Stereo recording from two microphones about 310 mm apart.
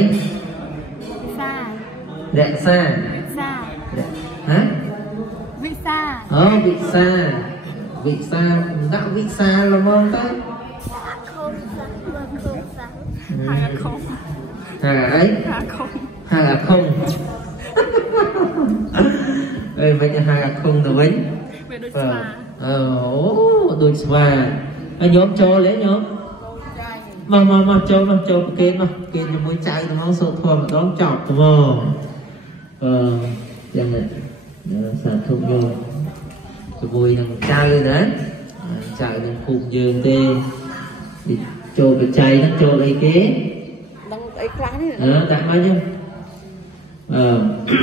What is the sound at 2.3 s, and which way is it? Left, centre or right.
A man's voice, centre.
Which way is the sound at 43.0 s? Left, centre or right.
Left.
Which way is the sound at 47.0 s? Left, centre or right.
Left.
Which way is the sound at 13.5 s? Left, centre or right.
Centre.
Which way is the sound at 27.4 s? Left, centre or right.
Centre.